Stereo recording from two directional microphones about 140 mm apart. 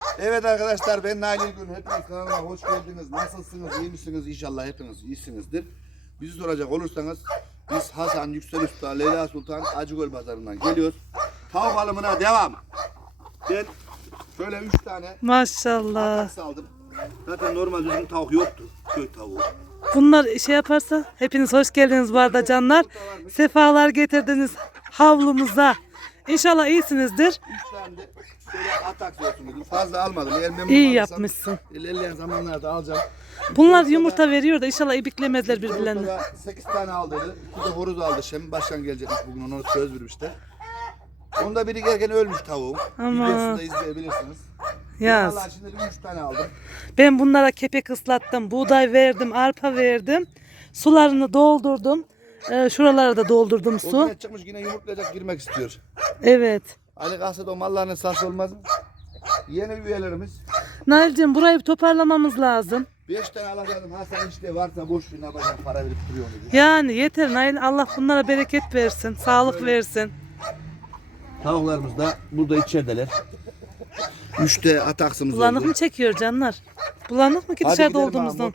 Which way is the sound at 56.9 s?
35° right (ahead or behind).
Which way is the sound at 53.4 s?
15° right (ahead or behind).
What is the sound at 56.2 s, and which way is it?
Speech, 15° right (ahead or behind).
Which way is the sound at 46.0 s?
15° left (ahead or behind).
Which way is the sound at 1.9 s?
25° right (ahead or behind).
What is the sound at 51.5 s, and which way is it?
Speech, 25° right (ahead or behind).